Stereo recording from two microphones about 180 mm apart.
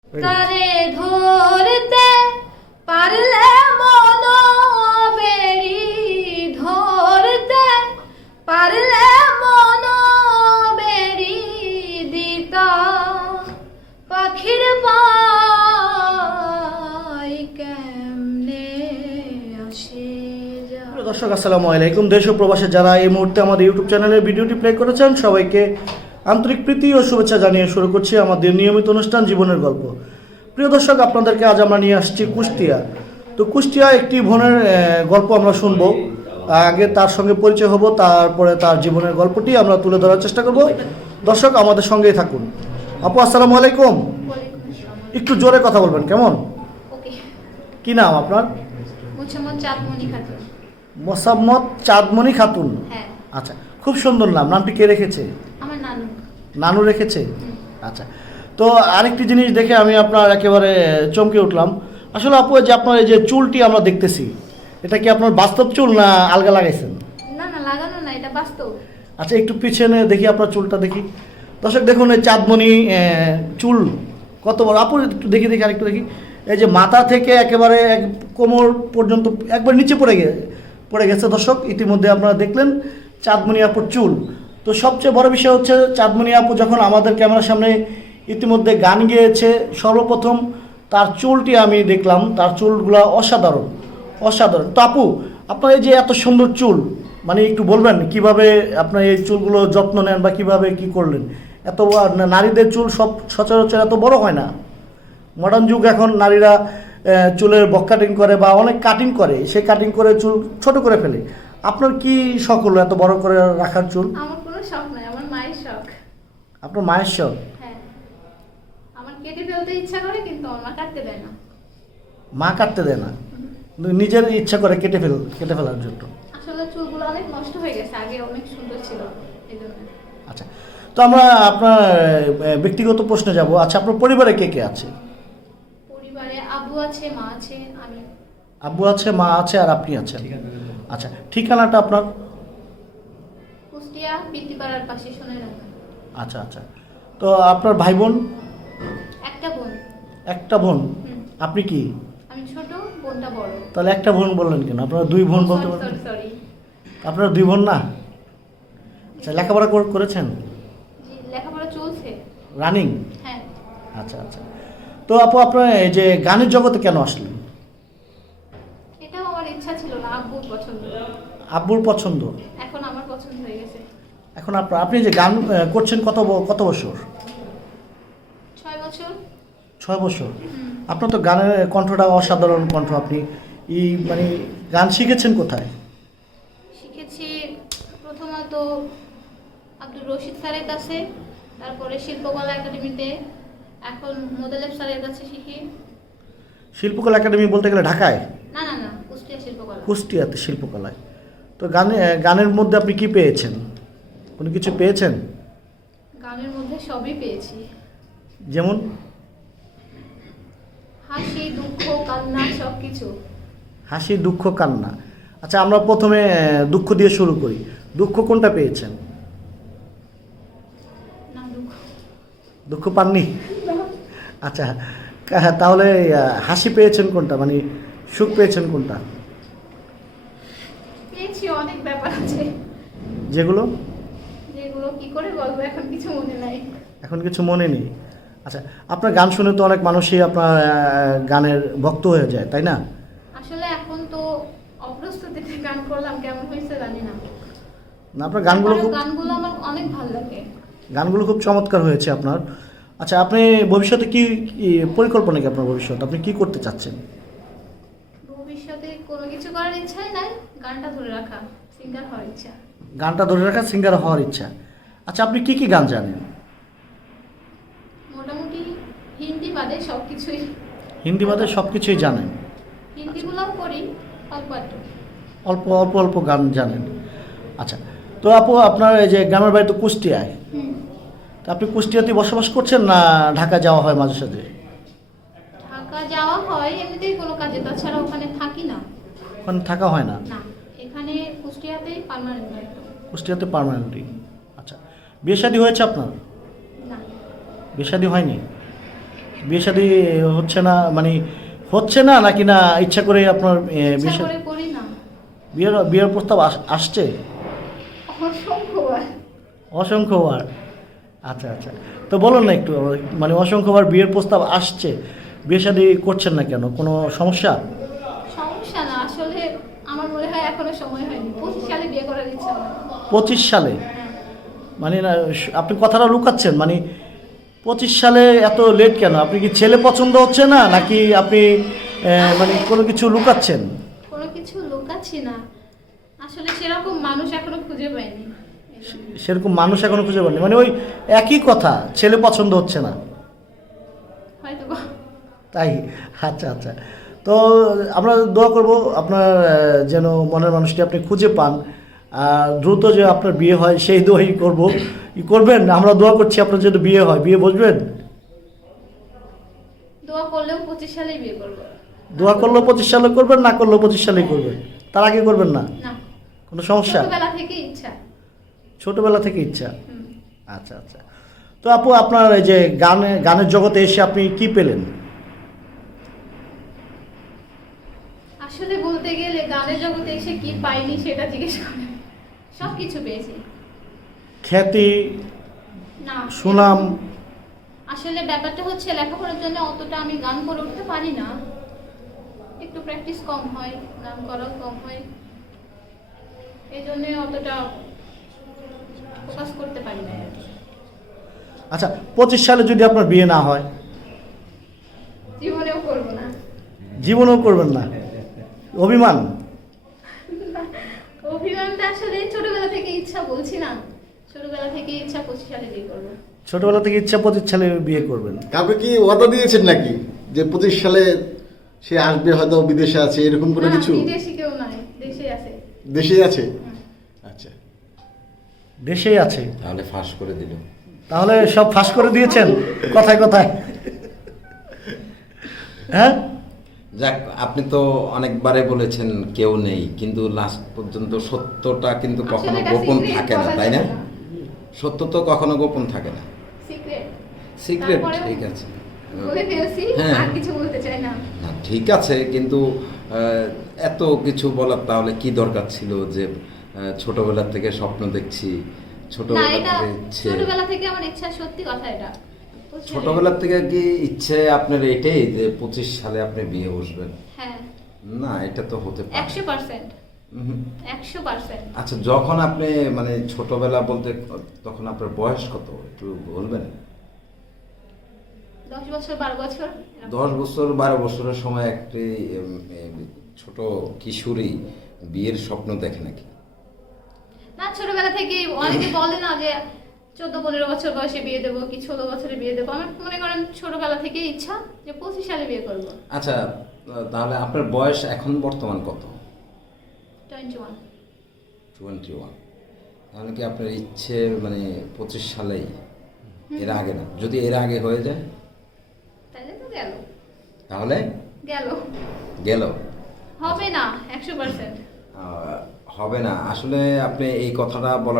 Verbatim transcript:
তারে ধরতে পারলে মন বেড়ি ধরতে পারলে মন বেড়ি দিতা পাখির পাই কেমনে আসে যা। দর্শক আসসালামু আলাইকুম। দেশ ও প্রবাসে যারা এই মুহূর্তে আমাদের ইউটিউব চ্যানেলে ভিডিওটি প্লে করেছেন সবাইকে আন্তরিক প্রীতি ও শুভেচ্ছা জানিয়ে শুরু করছি আমাদের নিয়মিত অনুষ্ঠান জীবনের গল্প। প্রিয় দর্শক, আপনাদেরকে আজ আমরা নিয়ে আসছি কুষ্টিয়া। তো কুষ্টিয়া একটি বোনের গল্প আমরা শুনবো। আগে তার সঙ্গে পরিচয় হব, তারপরে তার জীবনের গল্পটি আমরা তুলে ধরার চেষ্টা করব। দর্শক আমাদের সঙ্গেই থাকুন। আপু আসসালামু আলাইকুম। একটু জোরে কথা বলবেন কেমন? কি নাম আপনার? মোসাম্মদ চাঁদমণি খাতুন। আচ্ছা, খুব সুন্দর নাম। নামটি কে রেখেছে? আমার নানু। নানু রেখেছে? আচ্ছা। তো আরেকটি জিনিস দেখে আমি আপনার একেবারে চমকে উঠলাম। আসলে আপু, যে আপনার এই যে চুলটি আমরা দেখতেছি, এটা কি আপনার বাস্তব চুল না আলগা লাগাইছেন? না না, লাগানো না, এটা বাস্তব। আচ্ছা, একটু পিছনে দেখি আপনার চুলটা দেখি। দর্শক দেখুন, এই চাঁদমণি চুল কত বড়। আপু একটু দেখি দেখি আরেকটু দেখি। এই যে মাথা থেকে একেবারে এক কোমর পর্যন্ত একবার নিচে পড়ে গেছে পড়ে গেছে দর্শক, ইতিমধ্যে আপনারা দেখলেন চাঁদমণি আপুর চুল। তো সবচেয়ে বড় বিষয় হচ্ছে, চাঁদমণি আপু যখন আমাদের ক্যামেরার সামনে ইতিমধ্যে গান গেয়েছে, সর্বপ্রথম তার চুলটি আমি দেখলাম। তার চুলগুলা অসাধারণ অসাধারণ। তো আপু, আপনার এই যে এত সুন্দর চুল, মানে একটু বলবেন কিভাবে আপনার এই চুলগুলো যত্ন নেন বা কিভাবে কি করলেন? এত নারীদের চুল সব সচরাচর এত বড় হয় না। মডার্ন যুগ, এখন নারীরা চুলের বক কাটিং করে বা অনেক কাটিং করে, সেই কাটিং করে চুল ছোট করে ফেলে। আপনার কি শখ হলো এত বড় করে রাখার চুল? আমার কোনো শখ নাই, আমার মায়ের শখ। আপনার মায়ের শখ? হ্যাঁ, আমার কেটে ফেলতে ইচ্ছা করে কিন্তু মা কাটতে দেয় না। মা কাটতে দেয় না, নিজের ইচ্ছা করে কেটে ফেল কেটে ফেলার জন্য। আসলে চুলগুলো অনেক নষ্ট হয়ে গেছে, আগে অনেক সুন্দর ছিল এইজন্য। আচ্ছা, তো আমরা আপনার ব্যক্তিগত প্রশ্নে যাব। আচ্ছা, আপনার পরিবারে কে কে আছে? পরিবারে আব্বু আছে, মা আছে, আমি। আব্বু আছে, মা আছে, আর আপনি আছেন। আচ্ছা, ঠিকানাটা আপনার? কুষ্টিয়া পিত্তিপাড়ার পাশে সোনাইডাঙ্গা। আচ্ছা আচ্ছা। তো আপনার ভাই বোন? একটা বোন। একটা বোন? আপনি কি? আমি ছোট, বোনটা বড়। তাহলে একটা বোন বললেন কেন? আপনারা দুই বোন বলতে পারেন। সরি, আপনারা দুই বোন না? আচ্ছা, লেখাপড়া করেছেন? জি, লেখাপড়া চলছে, রানিং। হ্যাঁ। আচ্ছা আচ্ছা। তো আপু, আপনার এই যে গানের জগতে কেন আসলেন? এটাও আমার ইচ্ছা ছিল না, আব্বুর পছন্দ। আব্বুর পছন্দ? এখন আমার পছন্দ হয়ে গেছে। এখন আপনার আপনি যে গান করছেন কত কত বছর? ছয় বছর। ছয় বছর? আপনার তো গানের কণ্ঠটা অসাধারণ কণ্ঠ। আপনি এই মানে গান শিখেছেন কোথায়? শিখেছি প্রথমত আব্দুর রশিদ স্যারের কাছে, তারপরে শিল্পকলা একাডেমিতে, এখন মোদালেব স্যারের কাছে শিখি। শিল্পকলা একাডেমি বলতে গেলে ঢাকায়? না না না, কুষ্টিয়া শিল্পকলা। কুষ্টিয়াতে শিল্পকলায়। তো গানে গানের মধ্যে আপনি কি পেয়েছেন? কোনো কিছু পেয়েছেন? গানের মধ্যে সবই পেয়েছি। যেমন? হাসি, দুঃখ, কান্না, সব কিছু। হাসি, দুঃখ, কান্না। আচ্ছা, আমরা প্রথমে দুঃখ দিয়ে শুরু করি। দুঃখ কোনটা পেয়েছেন? না, দুঃখ দুঃখ পাননি? আচ্ছা, তাহলে হাসি পেয়েছেন কোনটা, মানে সুখ পেয়েছেন কোনটা? পেয়েছি অনেক ব্যাপার আছে। যেগুলো যেগুলো কি করে বলবো, এখন কিছু মনে নাই। এখন কিছু মনে নেই? আচ্ছা, আপনার গান শুনে তো অনেক মানুষই আপনার গানের ভক্ত হয়ে যায়, তাই না? আসলে এখন তো অপ্রস্তুতিতে গান করলাম, কেমন হয়েছে জানি না। না, আপনার গানগুলো গানগুলো আমার অনেক ভালো লাগে। গানগুলো খুব চমৎকার হয়েছে আপনার। আচ্ছা, আপনি ভবিষ্যতে কি পরিকল্পনা কি আপনার ভবিষ্যৎ? আপনি কি করতে চাচ্ছেন? ভবিষ্যতে কোনো কিছু করার ইচ্ছাই নাই, গানটা ধরে রাখা, সিঙ্গার হওয়ার ইচ্ছা। গানটা ধরে রাখা, সিঙ্গার হওয়ার ইচ্ছা। আচ্ছা, আপনি কি কি গান জানেন? মোটামুটি হিন্দি বাদে সব কিছুই হিন্দি বাদে সব কিছুই জানেন? হিন্দিগুলোও করি অল্প অল্প অল্প অল্প গান জানেন। আচ্ছা, তো আপু আপনার এই যে গ্রামের বাড়ি তো কুষ্টিয়ায়, তো আপনি কুষ্টিয়াতে বসবাস করছেন না ঢাকা যাওয়া হয় মাঝে সাঝে? ঢাকা যাওয়া হয় এমনিতেই কোনো কাজে, তাছাড়া ওখানে থাকি না। ওখানে থাকা হয় না? না, এখানে কুষ্টিয়াতেই পার্মানেন্ট। একদম কুষ্টিয়াতে পার্মানেন্টলি। আচ্ছা, বিয়ে শাদী হয়েছে আপনার? না, বিয়ে শাদী হয়নি। বিয়ে শাদী হচ্ছে না মানে হচ্ছে না নাকি না ইচ্ছা করে আপনার বিয়ে করে করি না? বিয়ের বিয়ের প্রস্তাব আসছে অসংখ্যবার। অসংখ্যবার? আচ্ছা আচ্ছা, তো বলুন না একটু, মানে অসংখ্যবার বিয়ের প্রস্তাব আসছে, বিয়ে শাদী করছেন না কেন? কোনো সমস্যা? সমস্যা না, আসলে আমার মনে হয় এখনো সময় হয়নি। পঁচিশ সালে বিয়ে করার ইচ্ছা। পঁচিশ সালে? মানে না, আপনি কথাটা লুকাচ্ছেন, মানে পঁচিশ সালে এত লেট কেন? আপনি কি ছেলে পছন্দ হচ্ছে না নাকি আপনি মানে কোনো কিছু লুকাচ্ছেন? কোনো কিছু লুকাচ্ছি না, আসলে সেরকম মানুষ এখনো খুঁজে পাইনি। সেরকম মানুষ এখনো খুঁজে পাইনি মানে ওই একই কথা, ছেলে পছন্দ হচ্ছে না হয়তো তাই? আচ্ছা আচ্ছা, তো আমরা দোয়া করব আপনার যেন মনের মানুষটি আপনি খুঁজে পান, আর দ্রুত যে আপনার বিয়ে হয় সেই দোয়াই করব। করবেন? আমরা দোয়া করছি আপনার জন্য বিয়ে হয়। বিয়ে বসবেন? দোয়া করলেও পঁচিশ সালেই বিয়ে করব। দোয়া করলেও পঁচিশ সালে করবেন, না করলেও পঁচিশ সালেই করবেন? তার আগে করবেন না? না। কোনো সমস্যা? ছোটবেলা থেকে ইচ্ছা। ছোটবেলা থেকে ইচ্ছা? আচ্ছা আচ্ছা, তো আপু আপনার এই যে গানে গানের জগতে এসে আপনি কি পেলেন? আসলে বলতে গেলে গানের জগতে এসে কি পাইনি সেটা জিজ্ঞেস করেন। সব কিছু পেয়েছি। খ্যাতি, না সুনাম? আসলে ব্যাপারটা হচ্ছে লেখাপড়ার জন্য অতটা আমি গান করে উঠতে পারি না, একটু প্র্যাকটিস কম হয়, গান করাও কম হয়, এই জন্য অতটা ফোকাস করতে পারি না। আচ্ছা, পঁচিশ সালে যদি আপনার বিয়ে না হয়? জীবনেও করব না। জীবনেও করবেন না? অভিমান? অভিমানটা আসলে ছোটবেলা থেকে ইচ্ছা, বলছি না, ছোটবেলা থেকে ইচ্ছা পঁচিশ সালে বিয়ে করব। ছোটবেলা থেকে ইচ্ছা পঁচিশ সালে বিয়ে করবেন? কাউকে কি ওয়াদা দিয়েছেন নাকি যে পঁচিশ সালে সে আসবে, হয়তো বিদেশে আছে, এরকম কোনো কিছু? বিদেশে কেউ নাই, দেশে আছে। দেশেই আছে? আচ্ছা, দেশেই আছে। তাহলে ফাঁস করে দিল। তাহলে সব ফাঁস করে দিয়েছেন কথায় কথায়? হ্যাঁ, যাক, আপনি তো অনেকবারে বলেছেন কেউ নেই, কিন্তু লাস্ট পর্যন্ত সত্যটা কিন্তু কখনো গোপন থাকে না, তাই না? সত্য তো কখনো গোপন থাকে না, সিক্রেট। ঠিক আছে, হ্যাঁ ঠিক আছে, কিন্তু এত কিছু বলার তাহলে কি দরকার ছিল যে ছোটবেলা থেকে স্বপ্ন দেখছি, ছোটবেলা থেকে আমার ইচ্ছা, সত্যি কথা এটা। ছোটবেলা থেকে কি ইচ্ছে আপনার এটাই যে পঁচিশ সালে আপনি বিয়ে বসবেন? হ্যাঁ। না, এটা তো হতে পারে একশো পার্সেন্ট। একশো পার্সেন্ট। আচ্ছা, যখন আপনি মানে ছোটবেলা বলতে তখন আপনার বয়স কত একটু বলবেন? দশ বছর বারো বছর। দশ বছর বারো বছরের সময় একটি ছোট কিশোরী বিয়ের স্বপ্ন দেখে নাকি? না, ছোটবেলা থেকে অনেকে বলে না যে চোদ্দ পনেরো বছর বয়সে বিয়ে দেবো কি ষোলো বছরে বিয়ে দেবো, আমার মনে করেন ছোটবেলা থেকে ইচ্ছা যে পঁচিশ সালে বিয়ে করবো। আচ্ছা, তাহলে আপনার বয়স এখন বর্তমান কত? Twenty one. Twenty one. তাহলে কি আপনার ইচ্ছে মানে পঁচিশ সালেই, এর আগে না? যদি এর আগে হয়ে যায় তাহলে তো গেল। তাহলে গেল গেল হবে না, একশো পার্সেন্ট হবে না। আসলে আপনি এই কথাটা বলার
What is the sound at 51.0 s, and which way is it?
A man's voice, 15° right (ahead or behind).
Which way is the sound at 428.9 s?
10° right (ahead or behind).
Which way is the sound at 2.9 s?
5° left (ahead or behind).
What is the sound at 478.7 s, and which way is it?
A woman's voice, 5° left (ahead or behind).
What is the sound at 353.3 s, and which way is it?
A man's voice, 10° right (ahead or behind).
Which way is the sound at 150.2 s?
10° right (ahead or behind).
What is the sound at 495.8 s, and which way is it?
Speech, 25° left (ahead or behind).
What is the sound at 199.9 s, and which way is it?
A man's voice, 15° right (ahead or behind).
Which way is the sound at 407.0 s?
15° right (ahead or behind).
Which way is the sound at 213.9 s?
15° right (ahead or behind).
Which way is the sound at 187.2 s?
5° left (ahead or behind).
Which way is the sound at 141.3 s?
10° right (ahead or behind).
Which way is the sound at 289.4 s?
10° right (ahead or behind).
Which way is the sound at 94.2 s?
10° right (ahead or behind).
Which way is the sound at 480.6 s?
30° left (ahead or behind).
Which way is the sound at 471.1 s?
Centre (ahead or behind).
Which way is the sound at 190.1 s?
Centre (ahead or behind).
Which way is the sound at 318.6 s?
Centre (ahead or behind).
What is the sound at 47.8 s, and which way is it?
A man's voice, 15° right (ahead or behind).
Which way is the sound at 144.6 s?
10° left (ahead or behind).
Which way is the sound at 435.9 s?
10° right (ahead or behind).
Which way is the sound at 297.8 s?
10° right (ahead or behind).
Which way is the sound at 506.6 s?
30° left (ahead or behind).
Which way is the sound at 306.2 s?
10° right (ahead or behind).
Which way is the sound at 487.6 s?
Centre (ahead or behind).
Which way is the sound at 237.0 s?
15° right (ahead or behind).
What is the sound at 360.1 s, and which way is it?
A woman's voice, centre (ahead or behind).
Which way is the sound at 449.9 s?
25° left (ahead or behind).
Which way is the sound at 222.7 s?
15° right (ahead or behind).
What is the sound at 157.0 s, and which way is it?
A man's voice, 10° right (ahead or behind).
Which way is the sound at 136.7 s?
10° left (ahead or behind).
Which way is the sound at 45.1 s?
15° right (ahead or behind).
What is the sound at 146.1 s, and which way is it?
A man's voice, 10° right (ahead or behind).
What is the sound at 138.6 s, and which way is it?
A man's voice, 10° right (ahead or behind).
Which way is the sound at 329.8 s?
10° right (ahead or behind).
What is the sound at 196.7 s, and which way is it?
A man's voice, 15° right (ahead or behind).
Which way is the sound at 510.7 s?
25° left (ahead or behind).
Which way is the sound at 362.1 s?
15° right (ahead or behind).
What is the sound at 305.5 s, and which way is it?
Speech, 10° right (ahead or behind).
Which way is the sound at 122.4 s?
15° right (ahead or behind).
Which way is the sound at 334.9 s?
Centre (ahead or behind).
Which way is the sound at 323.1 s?
10° right (ahead or behind).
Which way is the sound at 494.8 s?
Centre (ahead or behind).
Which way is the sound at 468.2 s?
25° left (ahead or behind).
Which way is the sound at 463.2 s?
20° left (ahead or behind).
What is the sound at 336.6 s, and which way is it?
A woman's voice, 5° left (ahead or behind).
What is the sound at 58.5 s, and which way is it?
A man's voice, 10° right (ahead or behind).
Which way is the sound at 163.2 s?
5° left (ahead or behind).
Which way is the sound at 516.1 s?
30° left (ahead or behind).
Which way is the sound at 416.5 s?
10° right (ahead or behind).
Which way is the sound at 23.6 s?
10° right (ahead or behind).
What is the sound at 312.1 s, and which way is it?
A man's voice, 10° right (ahead or behind).